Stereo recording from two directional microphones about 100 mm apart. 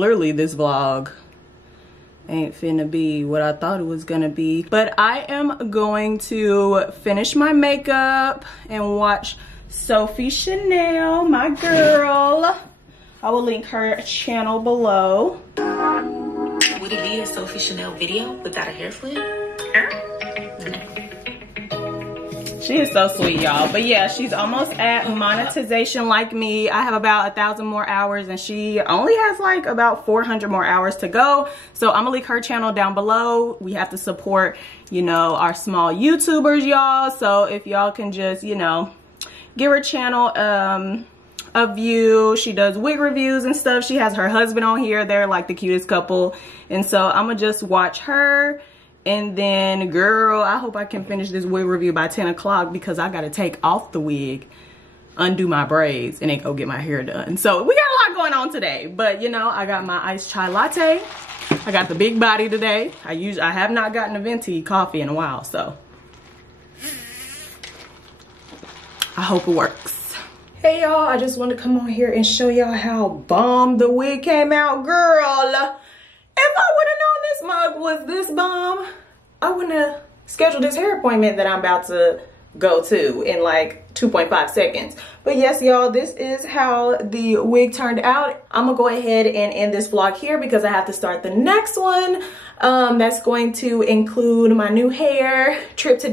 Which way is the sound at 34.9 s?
15° left (ahead or behind).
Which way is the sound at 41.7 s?
10° right (ahead or behind).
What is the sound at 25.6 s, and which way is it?
Speech, 15° right (ahead or behind).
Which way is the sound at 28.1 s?
10° right (ahead or behind).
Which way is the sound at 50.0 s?
5° right (ahead or behind).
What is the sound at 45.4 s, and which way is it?
Speech, 15° left (ahead or behind).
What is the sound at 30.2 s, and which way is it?
Speech, 15° right (ahead or behind).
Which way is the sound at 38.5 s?
20° left (ahead or behind).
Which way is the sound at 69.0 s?
15° right (ahead or behind).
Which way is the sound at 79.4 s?
15° right (ahead or behind).